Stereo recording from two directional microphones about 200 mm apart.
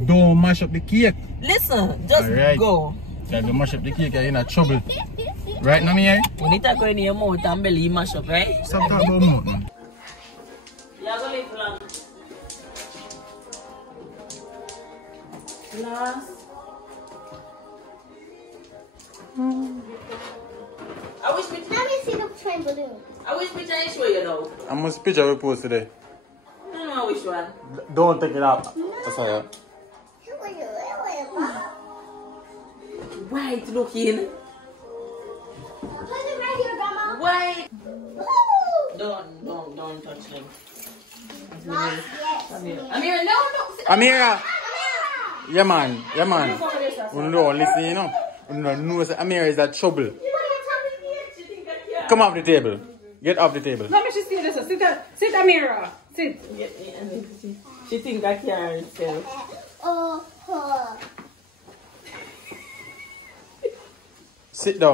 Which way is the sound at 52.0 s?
10° right (ahead or behind).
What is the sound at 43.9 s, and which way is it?
A man's voice, 10° right (ahead or behind).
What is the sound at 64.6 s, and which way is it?
Speech, 15° right (ahead or behind).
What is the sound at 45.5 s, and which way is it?
A man's voice, 10° right (ahead or behind).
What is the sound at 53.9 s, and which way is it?
A woman's voice, 50° right (ahead or behind).